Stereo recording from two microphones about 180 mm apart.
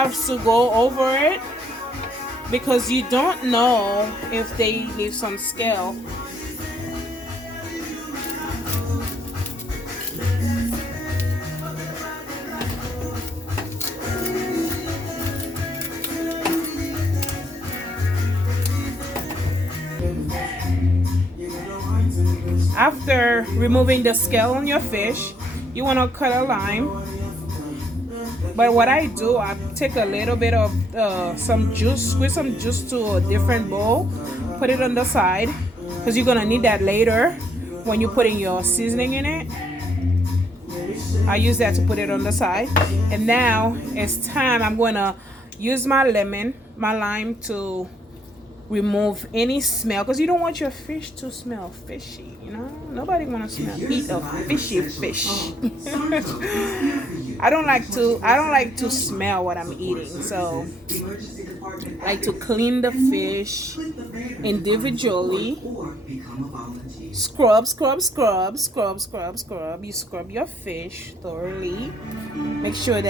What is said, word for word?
have to go over it because you don't know if they leave some scale. After removing the scale on your fish, you want to cut a line. But what I do, I take a little bit of uh, some juice, squeeze some juice to a different bowl, put it on the side, because you're gonna need that later when you're putting your seasoning in it. I use that to put it on the side. And now it's time. I'm gonna use my lemon, my lime, to remove any smell, because you don't want your fish to smell fishy, you know. Nobody want to smell eat a fishy fish. I don't like to I don't like to smell what I'm eating, so I like to clean the fish individually. Scrub, scrub, scrub, scrub, scrub, scrub. You scrub your fish thoroughly. Make sure that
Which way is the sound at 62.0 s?
15° right (ahead or behind).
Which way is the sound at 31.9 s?
15° left (ahead or behind).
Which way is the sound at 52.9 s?
5° left (ahead or behind).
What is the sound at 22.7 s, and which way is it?
Speech, 10° right (ahead or behind).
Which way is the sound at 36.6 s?
10° right (ahead or behind).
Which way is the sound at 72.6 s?
25° right (ahead or behind).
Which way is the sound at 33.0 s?
10° right (ahead or behind).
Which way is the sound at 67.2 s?
20° right (ahead or behind).